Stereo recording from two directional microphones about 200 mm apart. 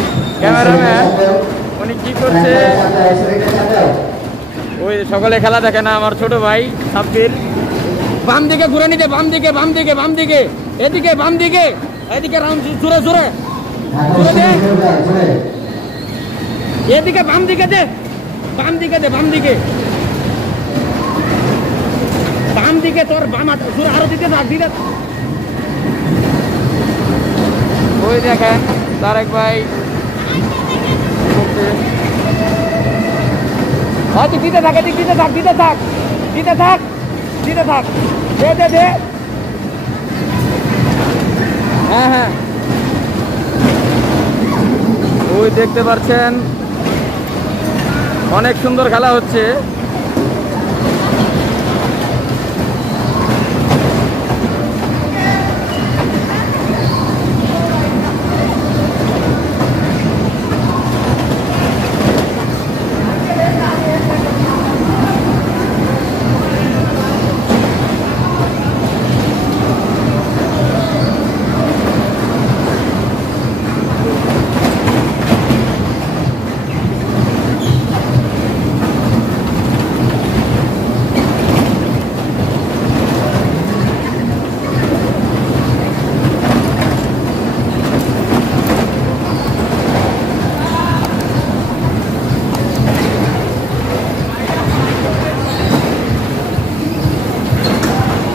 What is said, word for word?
Cameraman উনি কি করছে ওই সকালে খেলা দেখে না আমার ছোট ভাই সাব্বির। বাম দিকে ঘুরে নিতে, বাম দিকে বাম দিকে বাম দিকে এদিকে বাম দিকে এদিকে রাউন্ড জোরে জোরে জোরে দে, এদিকে বাম দিকে দে, বাম দিকে দে, বাম দিকে বাম দিকে তোর বাম জোরে আরো দিতে থাক দিতে। ওই দেখেন তারেক ভাই হয়তো দিতে থাক, এদিক দিতে থাক, দিতে থাক, দিতে থাক, দিতে থাক, দে দে দে, হ্যাঁ হ্যাঁ। ওই দেখতে পাচ্ছেন অনেক সুন্দর খেলা হচ্ছে।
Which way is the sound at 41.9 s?
15° left (ahead or behind).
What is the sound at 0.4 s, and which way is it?
Speech, centre (ahead or behind).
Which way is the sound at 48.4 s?
10° right (ahead or behind).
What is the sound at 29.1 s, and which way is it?
Speech, centre (ahead or behind).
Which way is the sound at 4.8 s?
5° left (ahead or behind).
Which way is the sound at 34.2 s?
5° left (ahead or behind).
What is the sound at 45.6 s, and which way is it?
Speech, 10° right (ahead or behind).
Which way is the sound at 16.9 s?
35° left (ahead or behind).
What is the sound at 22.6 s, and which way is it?
Speech, 35° left (ahead or behind).